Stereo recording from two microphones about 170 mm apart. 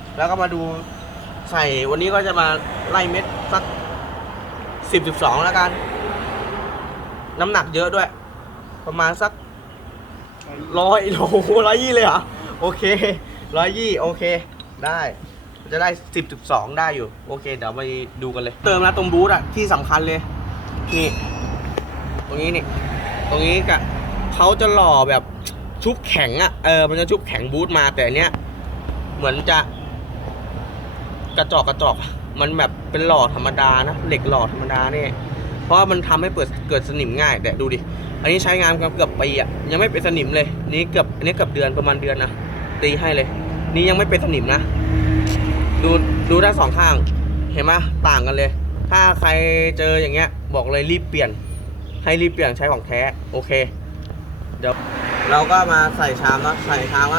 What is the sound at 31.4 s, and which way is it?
Speech, 80° left.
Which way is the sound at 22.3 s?
60° left (ahead or behind).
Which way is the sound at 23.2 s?
80° left.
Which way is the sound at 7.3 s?
30° left (ahead or behind).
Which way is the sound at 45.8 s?
65° left (ahead or behind).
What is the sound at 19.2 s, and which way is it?
Speech, 35° left (ahead or behind).